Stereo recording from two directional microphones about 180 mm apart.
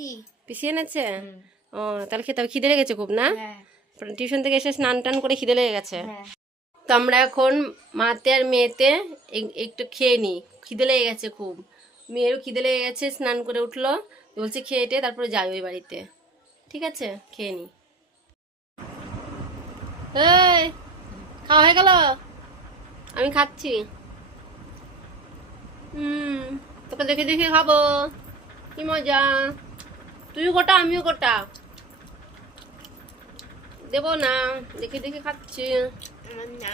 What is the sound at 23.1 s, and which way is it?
Speech, 5° right (ahead or behind).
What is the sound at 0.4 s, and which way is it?
Speech, 10° right (ahead or behind).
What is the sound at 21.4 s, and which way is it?
A woman's voice, 25° right (ahead or behind).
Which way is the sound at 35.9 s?
40° left (ahead or behind).